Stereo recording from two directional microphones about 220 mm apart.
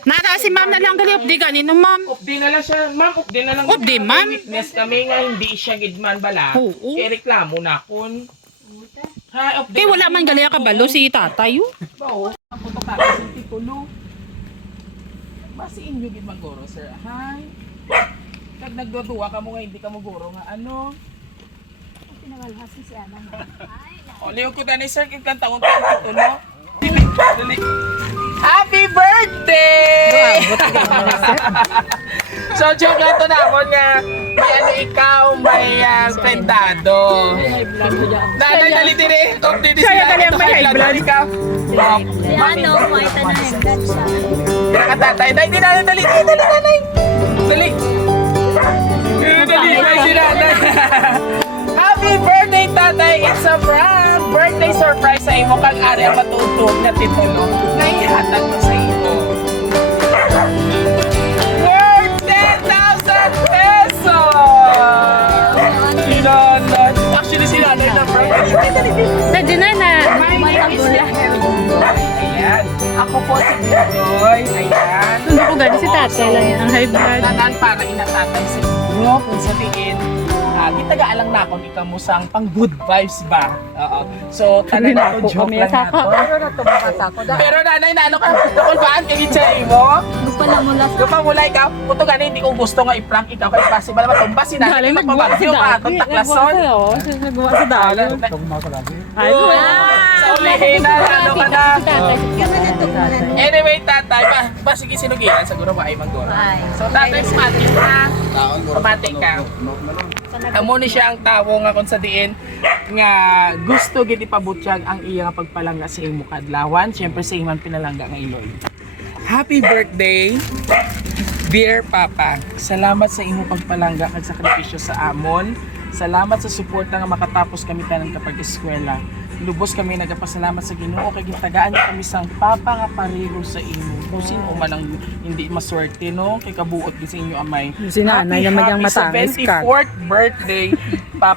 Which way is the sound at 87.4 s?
25° right (ahead or behind).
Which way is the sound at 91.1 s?
10° right (ahead or behind).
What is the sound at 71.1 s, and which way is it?
Music, centre (ahead or behind).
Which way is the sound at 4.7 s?
45° left (ahead or behind).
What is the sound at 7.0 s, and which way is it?
Speech, 45° left (ahead or behind).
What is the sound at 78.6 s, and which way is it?
Speech, centre (ahead or behind).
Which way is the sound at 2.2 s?
40° left (ahead or behind).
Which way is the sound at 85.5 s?
15° left (ahead or behind).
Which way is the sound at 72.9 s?
Centre (ahead or behind).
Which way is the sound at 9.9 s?
55° right (ahead or behind).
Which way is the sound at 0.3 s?
55° right (ahead or behind).